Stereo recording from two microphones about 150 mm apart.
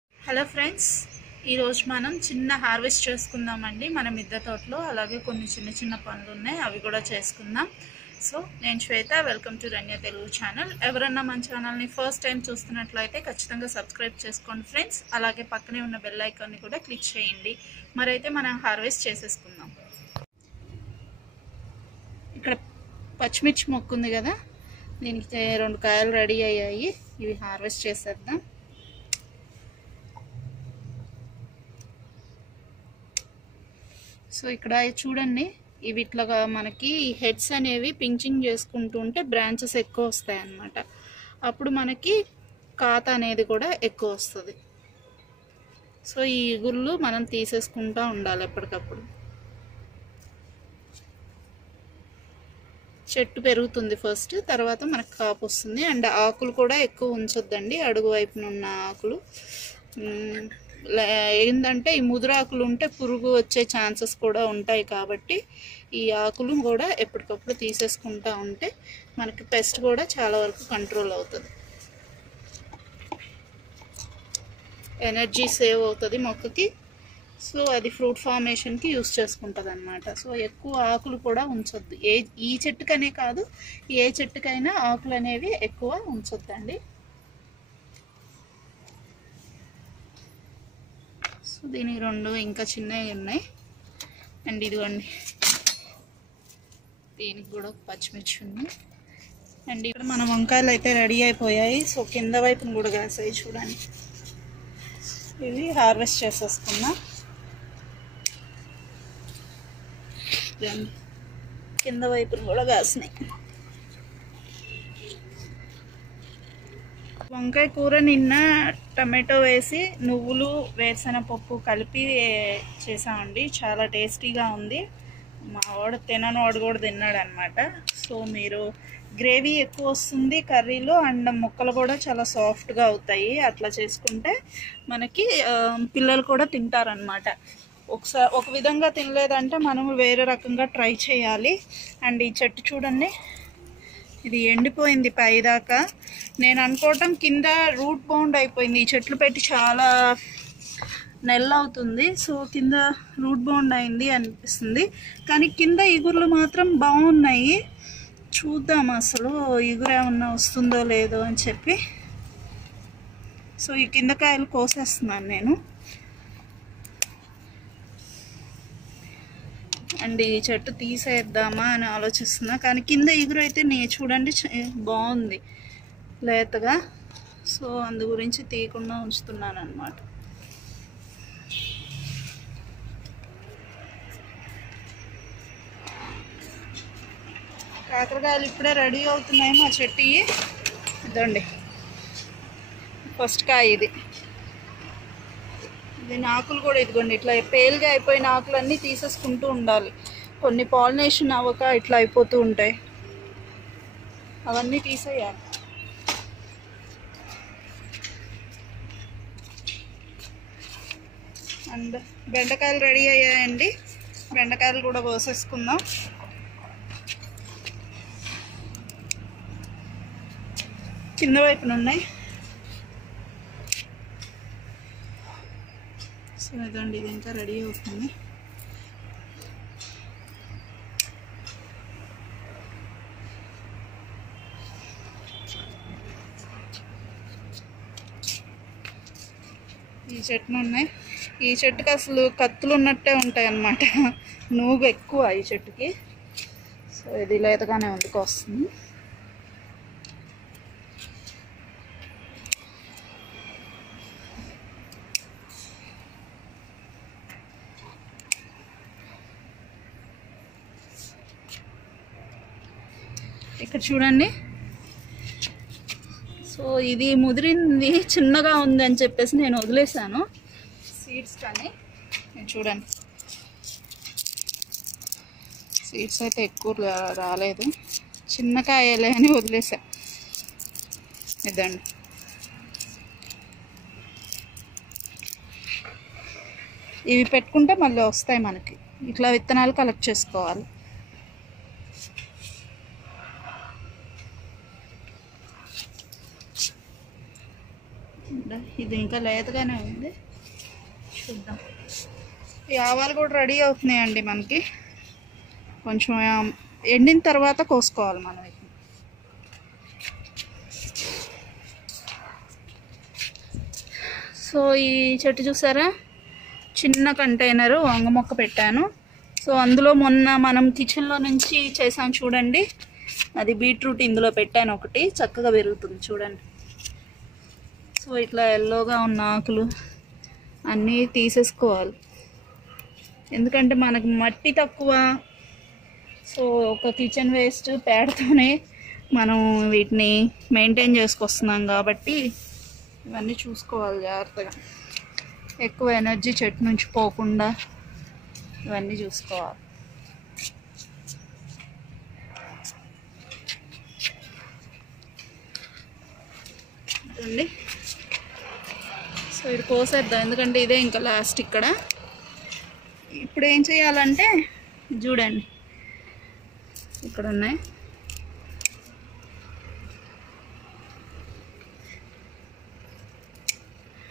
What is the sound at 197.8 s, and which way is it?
Speech, 10° left (ahead or behind).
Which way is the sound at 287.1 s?
50° left (ahead or behind).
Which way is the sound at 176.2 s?
45° left (ahead or behind).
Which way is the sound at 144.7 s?
40° left (ahead or behind).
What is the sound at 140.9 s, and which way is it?
Speech, 30° left (ahead or behind).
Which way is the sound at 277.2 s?
40° left (ahead or behind).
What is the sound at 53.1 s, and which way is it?
Speech, 50° left (ahead or behind).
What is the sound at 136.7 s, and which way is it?
A woman's voice, 20° left (ahead or behind).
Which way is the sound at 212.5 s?
60° left (ahead or behind).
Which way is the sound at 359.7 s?
45° left (ahead or behind).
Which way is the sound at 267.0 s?
25° left (ahead or behind).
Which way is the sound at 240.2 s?
60° left (ahead or behind).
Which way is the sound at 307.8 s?
55° left (ahead or behind).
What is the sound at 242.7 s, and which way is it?
Speech, 45° left (ahead or behind).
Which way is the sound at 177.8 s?
45° left (ahead or behind).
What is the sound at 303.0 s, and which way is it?
A woman's voice, 55° left (ahead or behind).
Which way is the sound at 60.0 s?
55° left (ahead or behind).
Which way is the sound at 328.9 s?
35° left (ahead or behind).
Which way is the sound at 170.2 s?
40° left (ahead or behind).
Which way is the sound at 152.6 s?
50° left (ahead or behind).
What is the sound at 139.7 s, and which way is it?
A man's voice, 35° left (ahead or behind).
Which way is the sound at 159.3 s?
55° left (ahead or behind).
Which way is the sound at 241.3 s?
35° left (ahead or behind).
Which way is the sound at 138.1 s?
45° left (ahead or behind).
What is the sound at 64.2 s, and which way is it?
Speech, 50° left (ahead or behind).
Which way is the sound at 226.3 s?
35° left (ahead or behind).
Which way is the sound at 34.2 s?
65° left (ahead or behind).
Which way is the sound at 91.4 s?
70° left (ahead or behind).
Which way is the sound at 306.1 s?
50° left (ahead or behind).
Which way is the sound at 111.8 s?
60° left (ahead or behind).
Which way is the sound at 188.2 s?
55° left (ahead or behind).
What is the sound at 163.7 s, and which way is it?
Speech, 60° left (ahead or behind).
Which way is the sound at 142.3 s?
30° left (ahead or behind).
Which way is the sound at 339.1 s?
50° left (ahead or behind).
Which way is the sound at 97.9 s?
65° left (ahead or behind).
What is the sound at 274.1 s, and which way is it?
Rattle, 20° left (ahead or behind).